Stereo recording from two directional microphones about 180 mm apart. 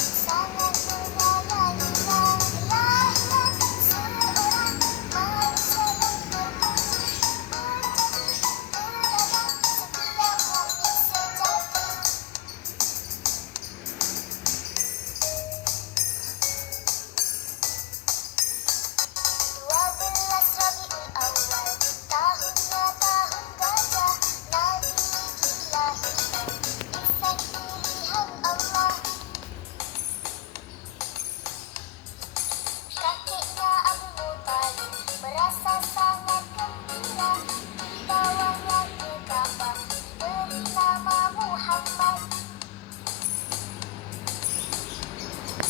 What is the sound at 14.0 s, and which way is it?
Music, 20° left (ahead or behind).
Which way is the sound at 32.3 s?
40° left (ahead or behind).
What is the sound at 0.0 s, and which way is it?
Music, 20° left (ahead or behind).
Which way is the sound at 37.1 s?
40° left (ahead or behind).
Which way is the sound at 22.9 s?
20° left (ahead or behind).